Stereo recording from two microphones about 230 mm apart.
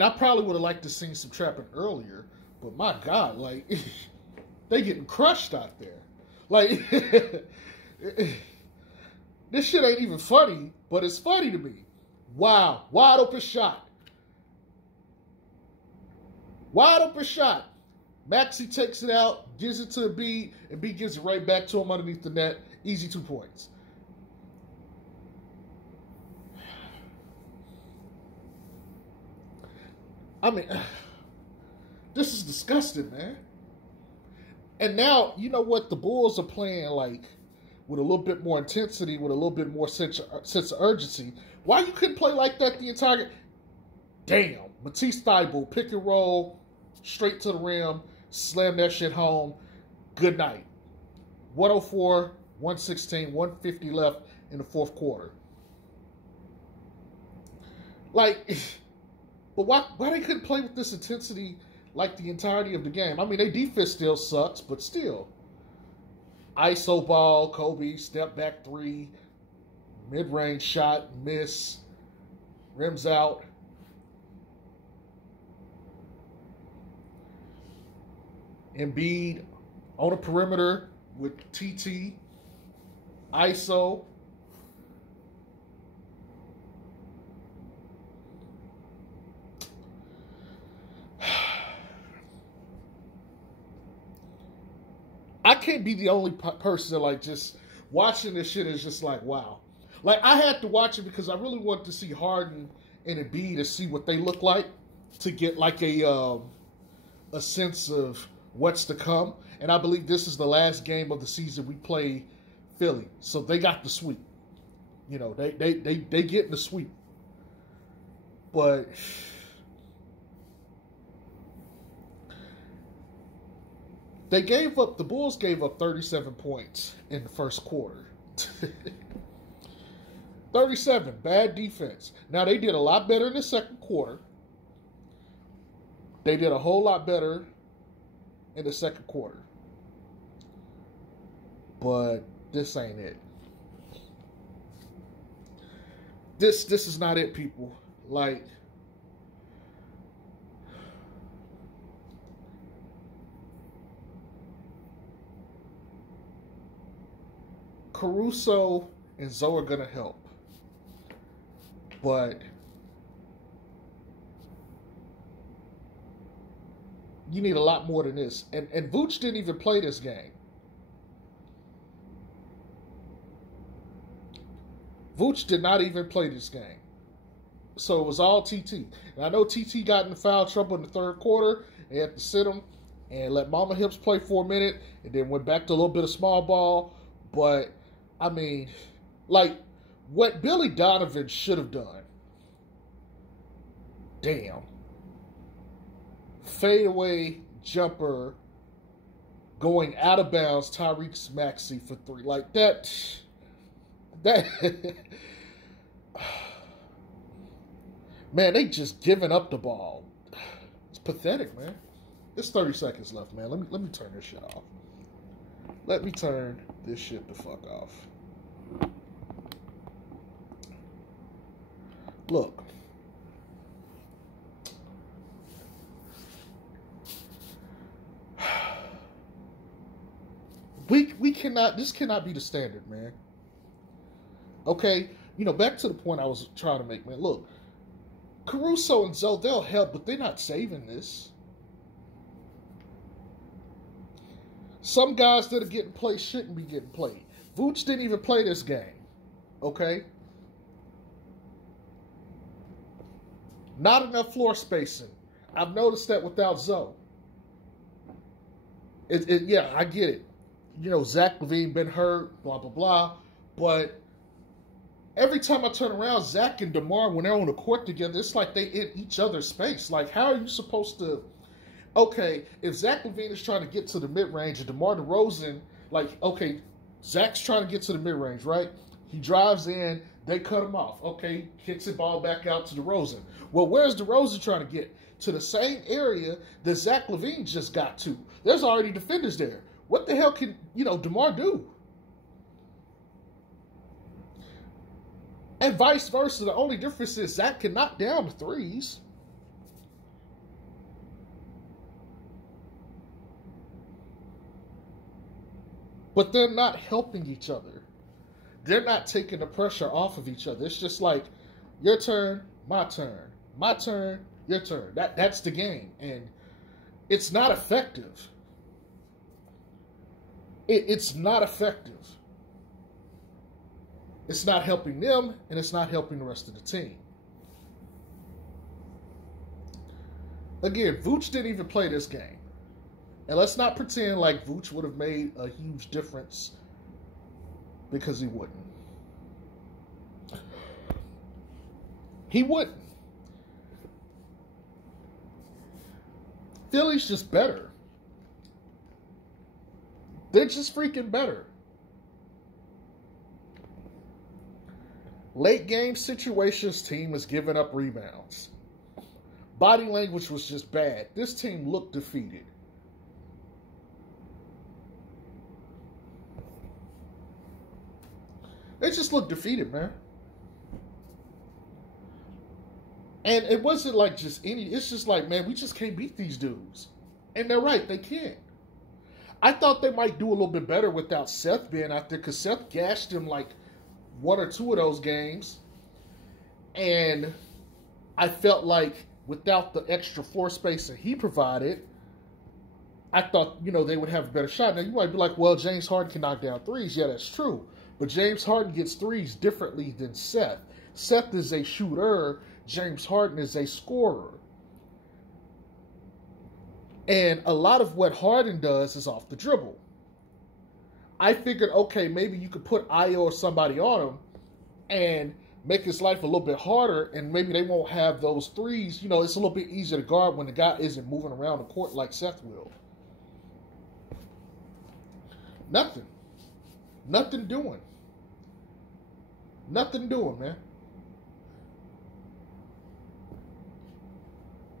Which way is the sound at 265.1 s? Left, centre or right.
Left.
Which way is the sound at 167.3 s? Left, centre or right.
Left.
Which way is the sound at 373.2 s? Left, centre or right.
Left.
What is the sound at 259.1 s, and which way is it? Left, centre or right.
Speech, left.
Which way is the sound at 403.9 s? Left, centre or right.
Left.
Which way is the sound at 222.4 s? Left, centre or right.
Left.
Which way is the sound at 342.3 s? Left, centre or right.
Left.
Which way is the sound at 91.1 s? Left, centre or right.
Left.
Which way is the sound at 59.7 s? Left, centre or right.
Left.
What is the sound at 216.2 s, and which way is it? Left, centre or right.
Speech, left.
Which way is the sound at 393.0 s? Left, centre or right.
Left.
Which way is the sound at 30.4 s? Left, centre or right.
Left.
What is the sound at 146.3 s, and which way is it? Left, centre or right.
A man's voice, left.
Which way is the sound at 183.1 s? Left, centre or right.
Left.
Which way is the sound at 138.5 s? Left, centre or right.
Left.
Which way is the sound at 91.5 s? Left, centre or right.
Left.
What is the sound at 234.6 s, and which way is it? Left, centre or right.
Speech, left.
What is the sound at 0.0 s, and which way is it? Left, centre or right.
A man's voice, left.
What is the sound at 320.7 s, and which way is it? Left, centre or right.
Speech, left.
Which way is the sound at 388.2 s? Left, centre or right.
Left.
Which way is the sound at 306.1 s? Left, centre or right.
Left.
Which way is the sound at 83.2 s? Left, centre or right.
Left.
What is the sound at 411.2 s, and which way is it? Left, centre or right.
Speech, left.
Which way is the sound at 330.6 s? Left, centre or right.
Left.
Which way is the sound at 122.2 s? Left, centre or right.
Left.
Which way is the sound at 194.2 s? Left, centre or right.
Left.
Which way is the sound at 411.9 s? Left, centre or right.
Left.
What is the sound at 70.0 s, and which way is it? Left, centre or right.
Speech, left.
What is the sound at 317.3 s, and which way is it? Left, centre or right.
Speech, left.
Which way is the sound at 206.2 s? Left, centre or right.
Left.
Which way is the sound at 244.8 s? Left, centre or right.
Left.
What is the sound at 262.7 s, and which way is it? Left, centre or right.
Speech, left.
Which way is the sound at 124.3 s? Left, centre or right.
Left.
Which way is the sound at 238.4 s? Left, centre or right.
Left.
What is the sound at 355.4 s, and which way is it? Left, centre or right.
A man's voice, left.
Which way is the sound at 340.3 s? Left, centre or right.
Left.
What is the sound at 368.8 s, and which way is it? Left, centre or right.
Speech, left.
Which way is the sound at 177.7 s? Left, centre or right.
Left.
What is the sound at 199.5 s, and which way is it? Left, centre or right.
Speech, left.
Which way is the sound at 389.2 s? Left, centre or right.
Left.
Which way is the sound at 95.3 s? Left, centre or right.
Left.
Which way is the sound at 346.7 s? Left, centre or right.
Left.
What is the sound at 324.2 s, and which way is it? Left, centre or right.
Speech, left.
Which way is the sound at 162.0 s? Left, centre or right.
Left.